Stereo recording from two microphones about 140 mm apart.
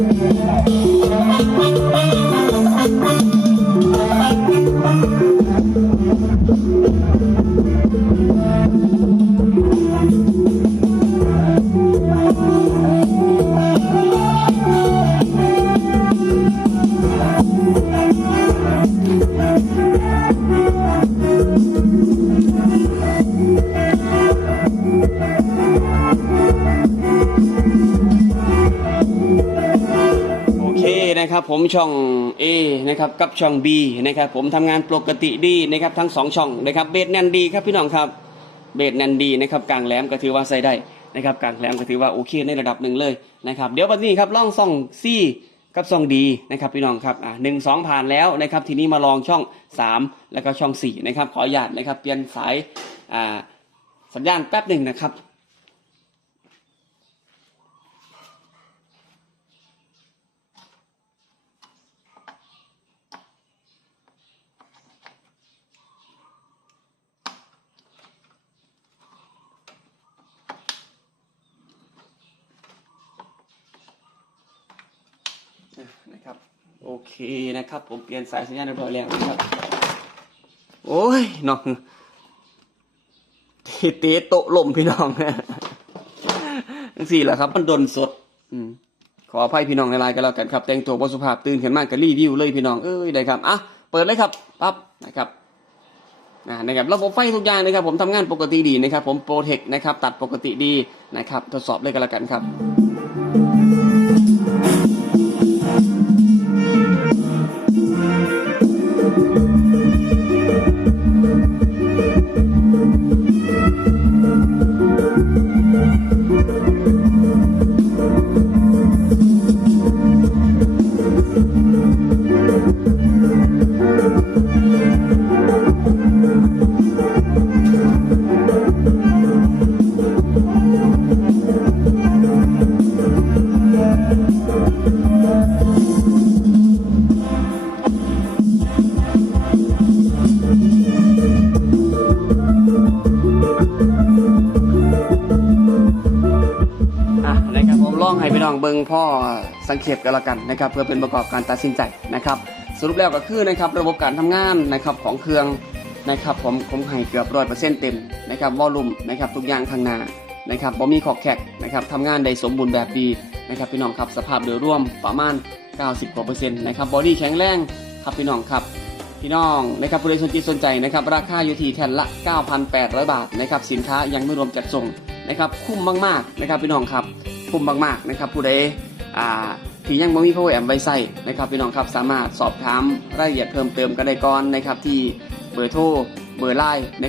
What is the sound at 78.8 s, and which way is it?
Speech, 40° left (ahead or behind).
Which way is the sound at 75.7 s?
Centre (ahead or behind).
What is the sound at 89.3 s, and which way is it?
A man's voice, 20° left (ahead or behind).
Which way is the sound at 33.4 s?
60° left (ahead or behind).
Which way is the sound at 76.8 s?
15° right (ahead or behind).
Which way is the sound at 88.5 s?
35° left (ahead or behind).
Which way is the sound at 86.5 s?
Centre (ahead or behind).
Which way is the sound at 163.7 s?
35° left (ahead or behind).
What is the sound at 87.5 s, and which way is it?
Speech, 50° left (ahead or behind).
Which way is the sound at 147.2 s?
15° left (ahead or behind).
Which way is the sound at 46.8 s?
60° left (ahead or behind).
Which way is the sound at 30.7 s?
55° left (ahead or behind).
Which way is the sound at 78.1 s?
20° left (ahead or behind).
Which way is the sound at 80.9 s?
Centre (ahead or behind).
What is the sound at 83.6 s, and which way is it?
A man's voice, 25° left (ahead or behind).